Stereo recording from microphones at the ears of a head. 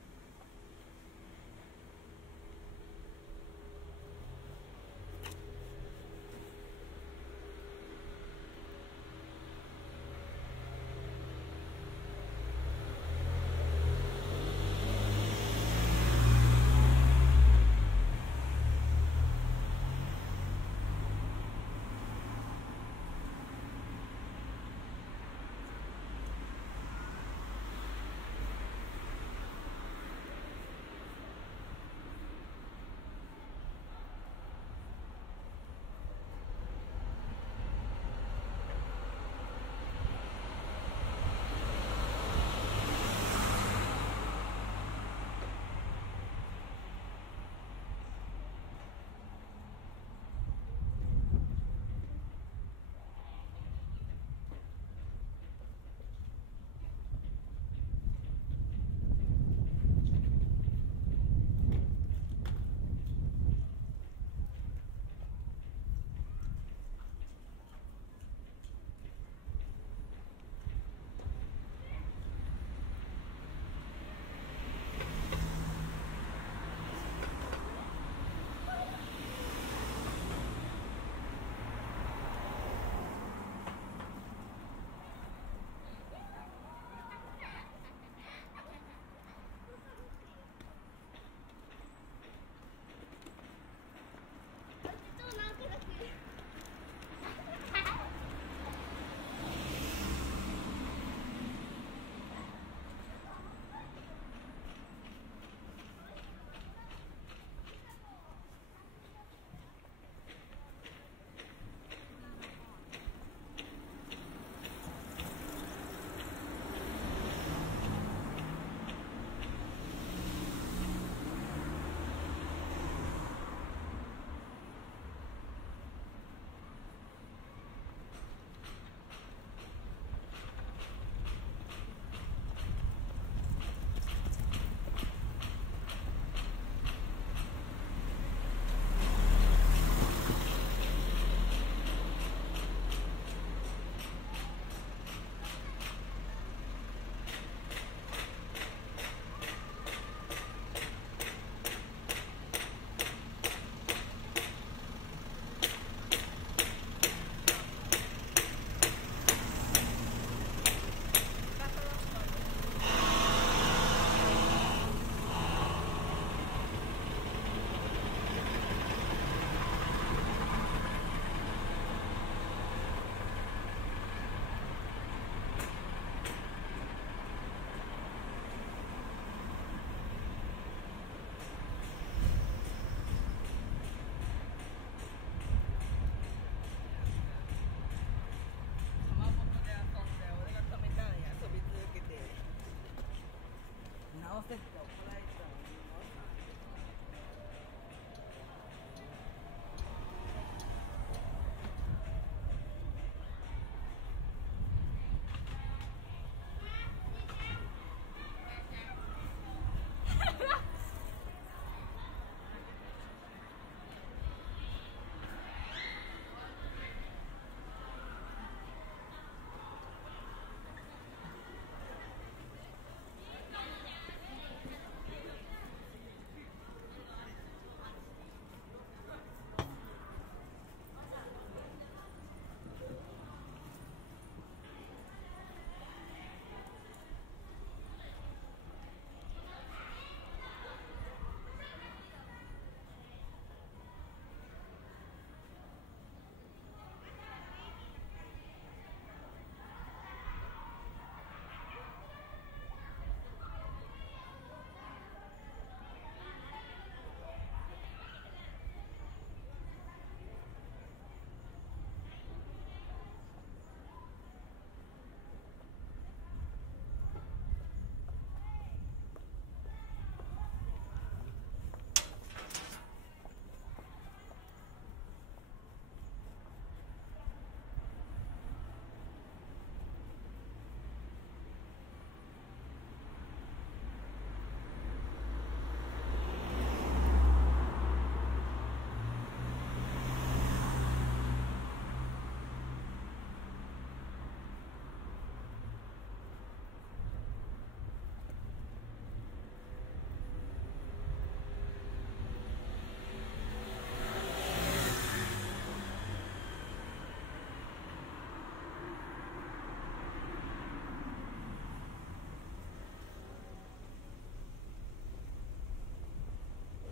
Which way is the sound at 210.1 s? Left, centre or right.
Left.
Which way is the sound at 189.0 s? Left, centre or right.
Left.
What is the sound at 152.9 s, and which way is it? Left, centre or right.
Tick-tock, left.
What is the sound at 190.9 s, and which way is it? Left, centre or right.
Music, left.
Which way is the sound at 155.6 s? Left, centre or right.
Left.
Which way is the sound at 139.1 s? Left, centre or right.
Left.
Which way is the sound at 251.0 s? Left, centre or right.
Left.